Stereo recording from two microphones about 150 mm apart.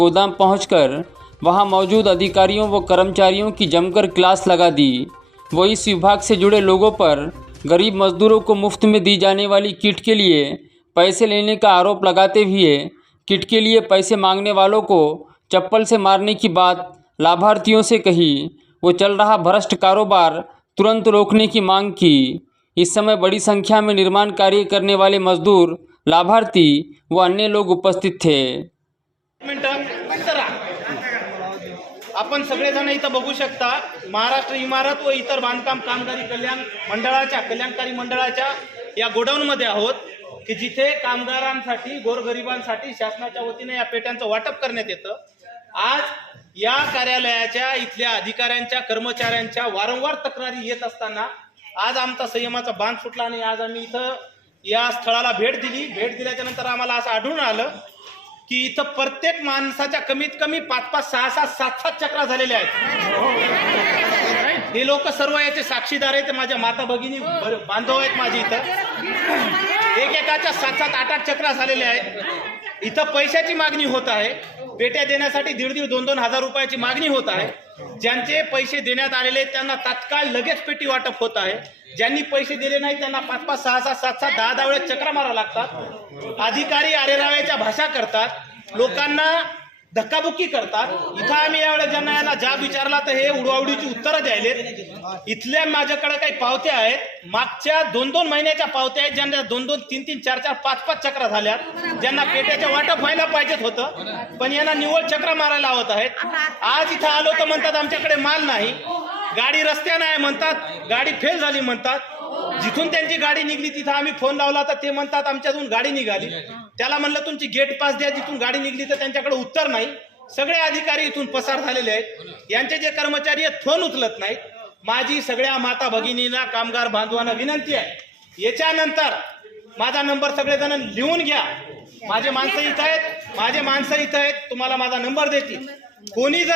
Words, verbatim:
गोदाम पहुंचकर वहां मौजूद अधिकारियों व कर्मचारियों की जमकर क्लास लगा दी। वो इस विभाग से जुड़े लोगों पर गरीब मजदूरों को मुफ्त में दी जाने वाली किट के लिए पैसे लेने का आरोप लगाते हुए किट के लिए पैसे मांगने वालों को चप्पल से मारने की बात लाभार्थियों से कही। वो चल रहा भ्रष्ट कारोबार तुरंत रोकने की मांग की। इस समय बड़ी संख्या में निर्माण कार्य करने वाले मजदूर, लाभार्थी व अन्य लोग उपस्थित थे। आपण सगळेजण इथं बघू शकता, महाराष्ट्र इमारत व इतर बांधकाम कामगारी कल्याण मंडळाच्या कल्याणकारी मंडळाच्या या गोडाऊनमध्ये आहोत की जिथे कामगारांसाठी, गोरगरिबांसाठी शासनाच्या वतीने या पेट्यांचं वाटप करण्यात येतं। आज या कार्यालयाच्या इथल्या अधिकाऱ्यांच्या, कर्मचाऱ्यांच्या वारंवार तक्रारी येत असताना आज आमचा संयमाचा बांध सुटला आणि आज आम्ही इथं या स्थळाला भेट दिली। भेट दिल्याच्या नंतर आम्हाला असं आढळून आलं की इथं प्रत्येक माणसाच्या कमीत कमी पाच पाच सहा सहा सात सात चक्रा झालेल्या आहेत। हे लोक सर्व याचे साक्षीदार आहेत। माझ्या माता भगिनी बांधव आहेत माझी इथं एक एकाच्या सात सात आठ आठ चक्रा झालेल्या आहेत। इथं पैशाची मागणी होत आहे। पेट्या देण्यासाठी दीड दीड दोन दोन हजार रुपयाची मागणी होत आहे। ज्यांचे पैसे देण्यात आलेले त्यांना तात्काळ लगेच पेटी वाटप होत आहे। ज्यांनी पैसे दिले नाही त्यांना पाच पाच सहा सहा सात सात दहा दहा वेळेस चक्रा मारा लागतात। अधिकारी आरेराव्याच्या भाषा करतात, लोकांना धक्काबुक्की करतात। इथं आम्ही यावेळेस ज्यांना यांना जाब विचारला तर हे उडवाउडीची उत्तरं द्यायलेत। इथल्या माझ्याकडे काही पावत्या आहेत, मागच्या दोन दोन महिन्याच्या पावत्या आहेत, ज्यांना दोन दोन तीन तीन चार चार पाच पाच चक्रा झाल्यात, ज्यांना पेट्याच्या वाटप व्हायला पाहिजेत होतं पण यांना निव्वळ चक्रा मारायला लावत आहेत। आज इथं आलो तर म्हणतात आमच्याकडे माल नाही, गाडी रस्त्याने आहे म्हणतात, गाडी फेल झाली म्हणतात। जिथून त्यांची गाडी निघली तिथं आम्ही फोन लावला तर ते म्हणतात आमच्यातून गाडी निघाली। त्याला म्हणलं तुमची गेट पास द्या, जिथून गाडी निघली तर त्यांच्याकडे उत्तर नाही। सगळे अधिकारी इथून पसार झालेले आहेत। यांचे जे कर्मचारी आहेत फोन उचलत नाहीत। माझी सगळ्या माता भगिनींना, कामगार बांधवांना विनंती आहे, याच्यानंतर माझा नंबर सगळेजण लिहून घ्या। माझे माणसं इथं आहेत, माझे माणसं इथं आहेत, तुम्हाला माझा नंबर देतील। कोणी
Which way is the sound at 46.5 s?
10° left (ahead or behind).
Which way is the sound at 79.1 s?
10° left (ahead or behind).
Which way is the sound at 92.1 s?
15° left (ahead or behind).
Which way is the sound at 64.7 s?
10° left (ahead or behind).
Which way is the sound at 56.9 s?
10° left (ahead or behind).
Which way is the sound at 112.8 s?
15° left (ahead or behind).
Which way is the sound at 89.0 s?
5° left (ahead or behind).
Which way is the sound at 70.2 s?
5° left (ahead or behind).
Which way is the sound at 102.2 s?
45° left (ahead or behind).